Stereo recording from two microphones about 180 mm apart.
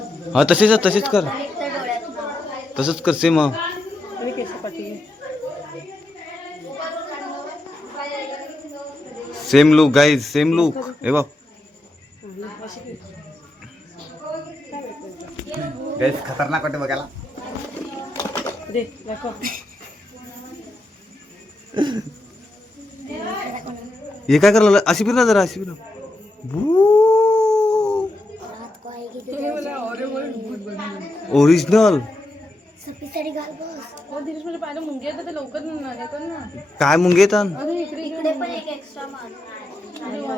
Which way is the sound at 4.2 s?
20° left (ahead or behind).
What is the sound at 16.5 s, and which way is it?
Speech, 5° right (ahead or behind).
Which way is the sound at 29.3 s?
10° right (ahead or behind).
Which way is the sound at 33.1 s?
60° right (ahead or behind).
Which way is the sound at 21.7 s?
25° right (ahead or behind).